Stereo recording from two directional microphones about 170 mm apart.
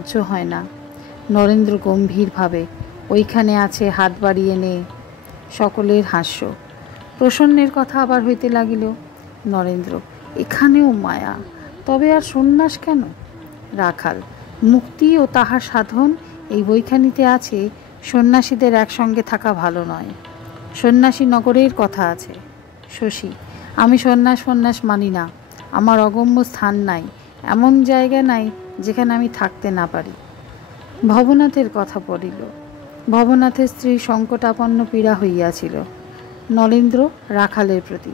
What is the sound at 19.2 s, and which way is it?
Speech, 60° left (ahead or behind).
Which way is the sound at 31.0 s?
60° left (ahead or behind).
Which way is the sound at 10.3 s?
65° left (ahead or behind).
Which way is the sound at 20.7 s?
60° left (ahead or behind).